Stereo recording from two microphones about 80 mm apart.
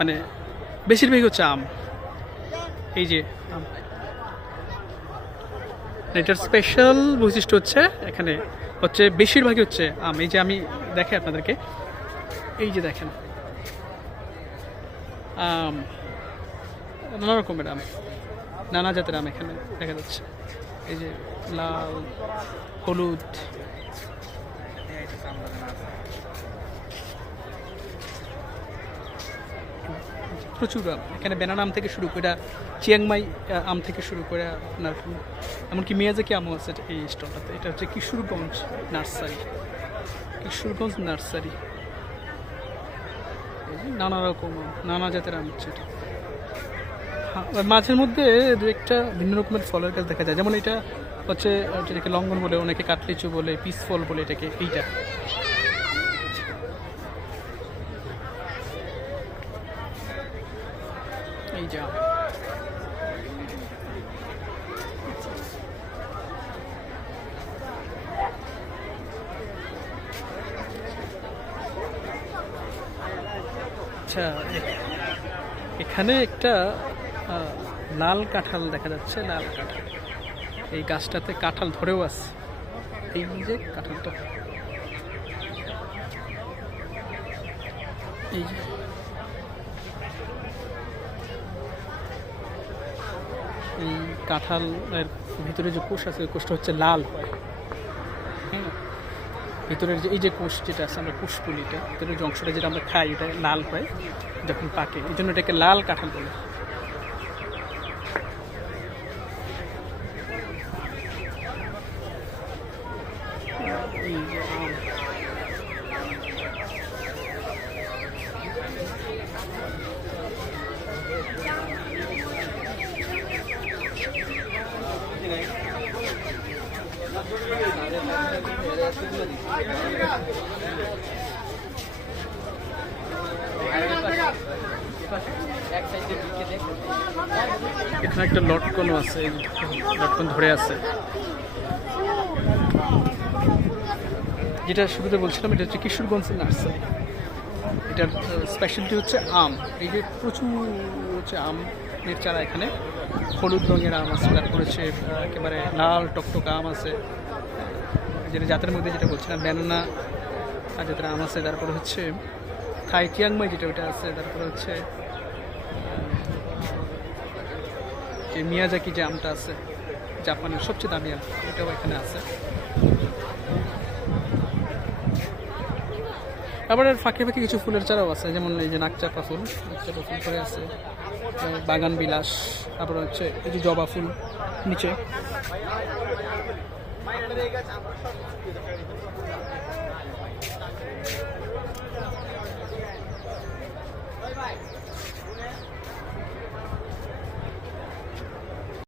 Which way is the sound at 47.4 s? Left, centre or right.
Right.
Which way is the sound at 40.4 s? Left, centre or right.
Centre.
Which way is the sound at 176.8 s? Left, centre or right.
Right.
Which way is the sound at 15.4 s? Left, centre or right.
Centre.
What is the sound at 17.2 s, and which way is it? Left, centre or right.
Speech, centre.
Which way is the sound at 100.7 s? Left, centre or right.
Right.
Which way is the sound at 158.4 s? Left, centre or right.
Centre.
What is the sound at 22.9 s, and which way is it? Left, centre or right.
Speech, centre.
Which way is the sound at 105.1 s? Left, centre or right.
Right.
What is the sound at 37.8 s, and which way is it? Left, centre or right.
Speech, left.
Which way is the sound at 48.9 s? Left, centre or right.
Right.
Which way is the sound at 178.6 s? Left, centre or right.
Right.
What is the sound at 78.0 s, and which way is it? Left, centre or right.
Speech, right.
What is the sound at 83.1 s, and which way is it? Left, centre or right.
Speech, right.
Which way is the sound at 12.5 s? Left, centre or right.
Centre.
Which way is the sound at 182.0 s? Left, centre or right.
Right.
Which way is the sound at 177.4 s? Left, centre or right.
Right.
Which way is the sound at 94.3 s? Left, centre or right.
Right.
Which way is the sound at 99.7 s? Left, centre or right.
Right.